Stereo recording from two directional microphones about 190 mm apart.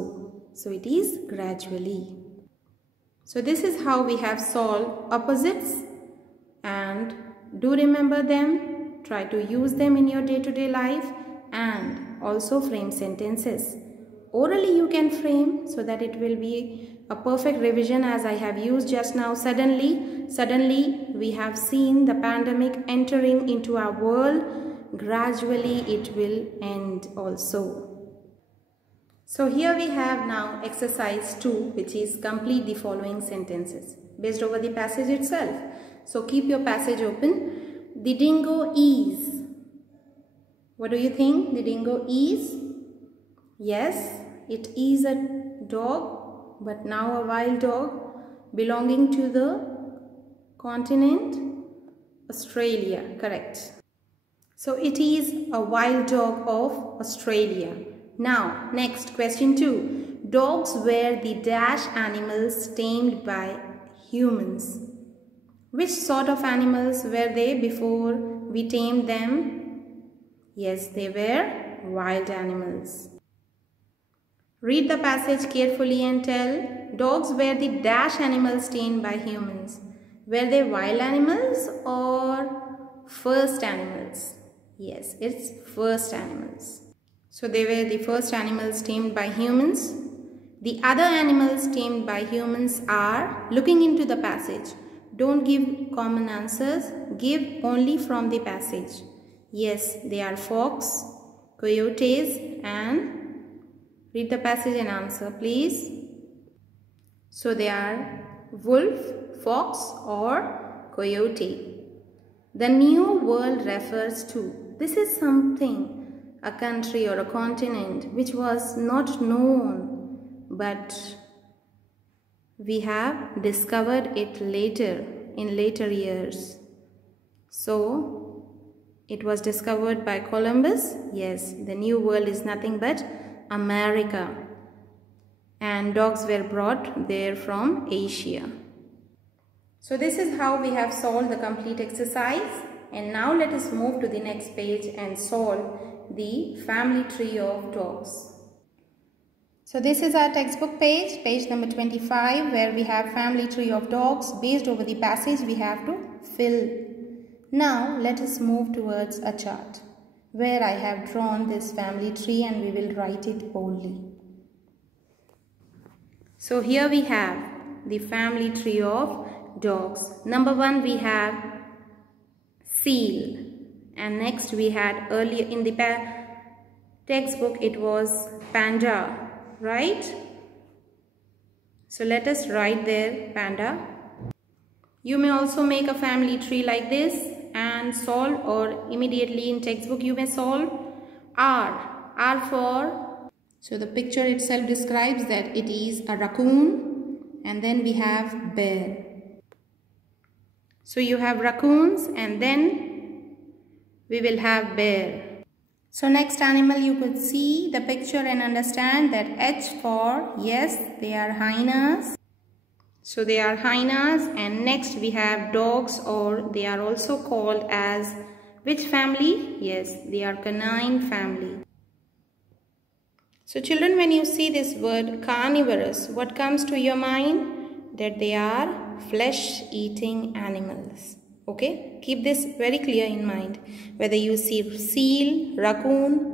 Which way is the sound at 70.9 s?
Centre (ahead or behind).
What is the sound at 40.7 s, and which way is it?
A woman's voice, centre (ahead or behind).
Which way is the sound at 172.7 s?
10° right (ahead or behind).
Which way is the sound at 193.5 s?
20° right (ahead or behind).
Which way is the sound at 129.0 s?
Centre (ahead or behind).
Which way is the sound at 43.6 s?
Centre (ahead or behind).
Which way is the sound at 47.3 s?
Centre (ahead or behind).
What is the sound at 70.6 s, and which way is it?
A woman's voice, centre (ahead or behind).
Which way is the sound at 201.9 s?
15° right (ahead or behind).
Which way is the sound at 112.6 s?
Centre (ahead or behind).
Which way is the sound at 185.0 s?
5° right (ahead or behind).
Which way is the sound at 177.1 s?
10° right (ahead or behind).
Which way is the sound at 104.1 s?
5° right (ahead or behind).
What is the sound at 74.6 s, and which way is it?
A woman's voice, centre (ahead or behind).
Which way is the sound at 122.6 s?
Centre (ahead or behind).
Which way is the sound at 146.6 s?
5° left (ahead or behind).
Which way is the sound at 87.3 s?
5° right (ahead or behind).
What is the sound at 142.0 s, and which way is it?
A woman's voice, centre (ahead or behind).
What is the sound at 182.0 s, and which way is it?
A woman's voice, 10° right (ahead or behind).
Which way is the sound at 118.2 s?
Centre (ahead or behind).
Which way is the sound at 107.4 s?
Centre (ahead or behind).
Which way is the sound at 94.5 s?
Centre (ahead or behind).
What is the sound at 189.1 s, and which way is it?
A woman's voice, 5° right (ahead or behind).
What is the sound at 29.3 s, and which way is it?
A woman's voice, centre (ahead or behind).